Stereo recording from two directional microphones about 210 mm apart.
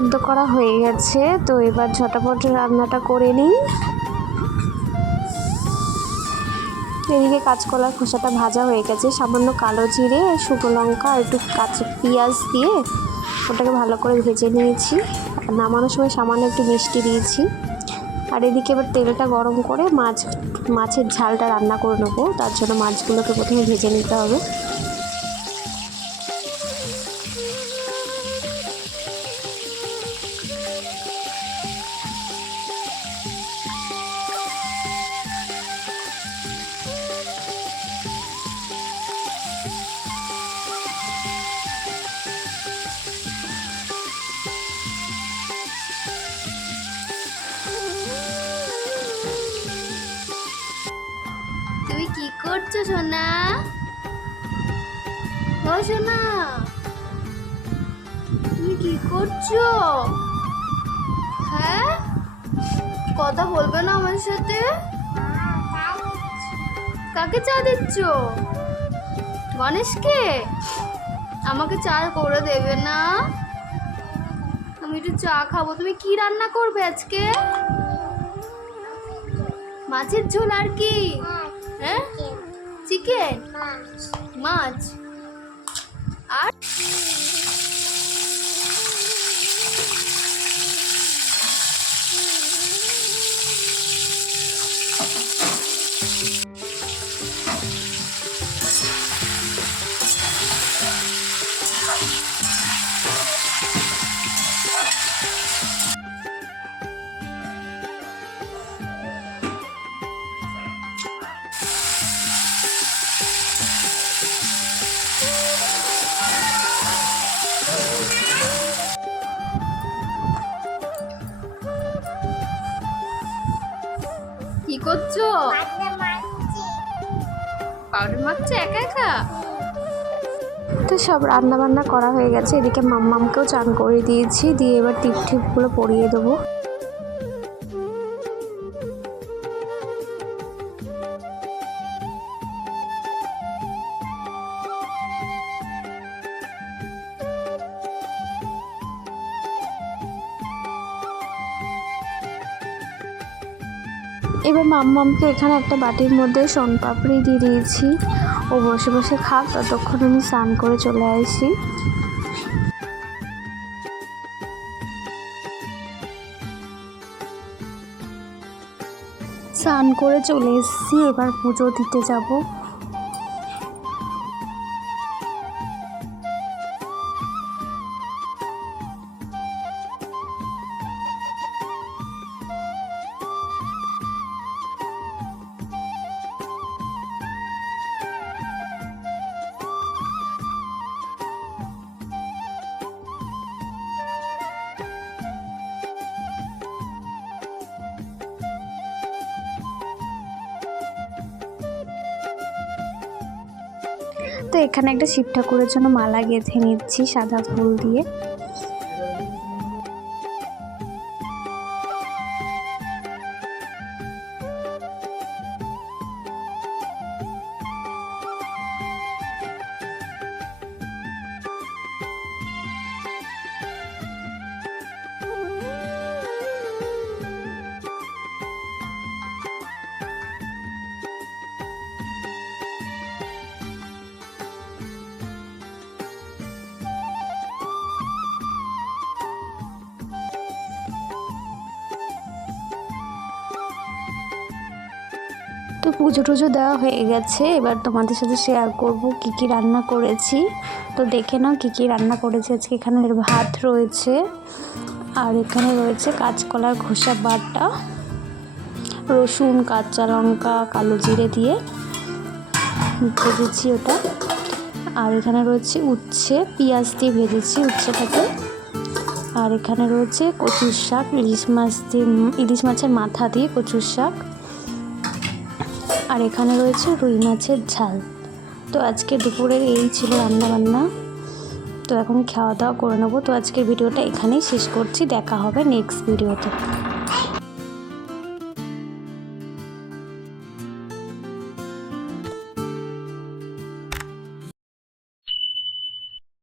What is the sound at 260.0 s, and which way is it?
Music, centre (ahead or behind).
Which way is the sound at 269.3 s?
25° right (ahead or behind).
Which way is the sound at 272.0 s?
Centre (ahead or behind).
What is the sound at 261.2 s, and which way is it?
Speech, 25° right (ahead or behind).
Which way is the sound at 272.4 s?
20° right (ahead or behind).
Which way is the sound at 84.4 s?
10° left (ahead or behind).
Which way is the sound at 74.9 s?
10° left (ahead or behind).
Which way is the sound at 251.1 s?
25° right (ahead or behind).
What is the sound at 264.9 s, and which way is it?
Speech, 25° right (ahead or behind).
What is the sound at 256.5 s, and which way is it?
Speech, 20° right (ahead or behind).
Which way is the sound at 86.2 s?
10° left (ahead or behind).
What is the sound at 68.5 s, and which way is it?
Speech, centre (ahead or behind).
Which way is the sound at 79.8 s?
10° left (ahead or behind).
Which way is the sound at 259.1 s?
25° right (ahead or behind).